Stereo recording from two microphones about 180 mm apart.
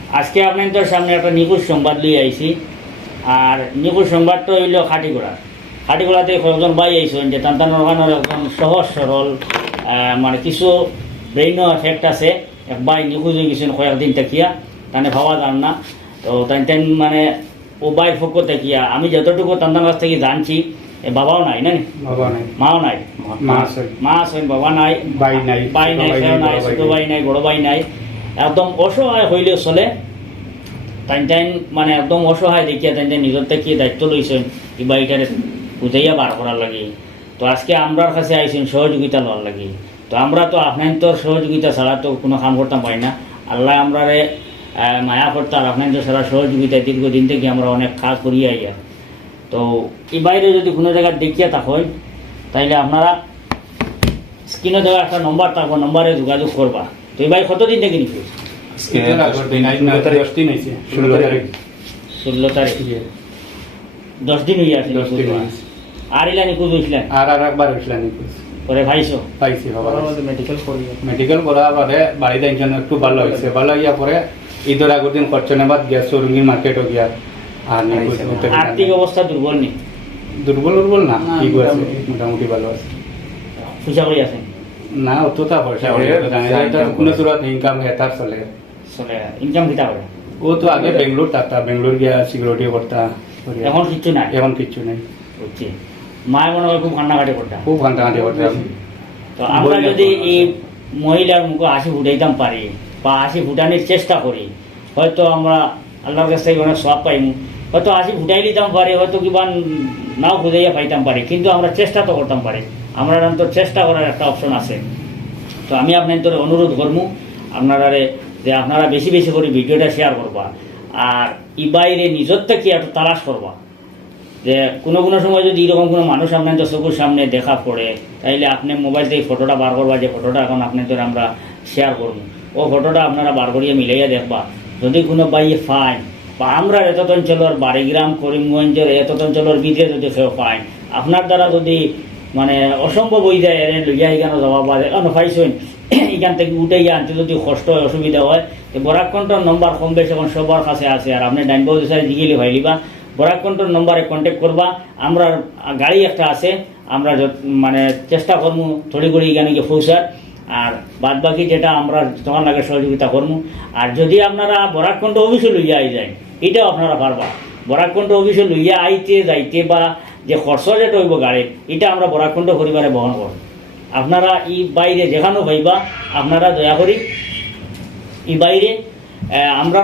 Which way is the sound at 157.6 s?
40° right (ahead or behind).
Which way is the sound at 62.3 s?
40° right (ahead or behind).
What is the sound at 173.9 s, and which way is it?
Speech, 40° right (ahead or behind).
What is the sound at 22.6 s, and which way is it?
A man's voice, 40° right (ahead or behind).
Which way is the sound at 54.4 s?
30° right (ahead or behind).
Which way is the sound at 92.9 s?
35° right (ahead or behind).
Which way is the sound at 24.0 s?
40° right (ahead or behind).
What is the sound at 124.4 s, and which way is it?
A man's voice, 45° right (ahead or behind).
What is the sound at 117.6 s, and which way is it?
A man's voice, 45° right (ahead or behind).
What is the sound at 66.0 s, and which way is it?
A man's voice, 40° right (ahead or behind).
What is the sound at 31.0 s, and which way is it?
A man's voice, 35° right (ahead or behind).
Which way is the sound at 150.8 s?
40° right (ahead or behind).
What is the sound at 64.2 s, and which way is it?
A man's voice, 40° right (ahead or behind).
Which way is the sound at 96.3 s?
40° right (ahead or behind).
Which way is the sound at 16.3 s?
40° right (ahead or behind).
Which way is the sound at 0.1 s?
40° right (ahead or behind).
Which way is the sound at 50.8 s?
30° right (ahead or behind).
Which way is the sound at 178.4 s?
40° right (ahead or behind).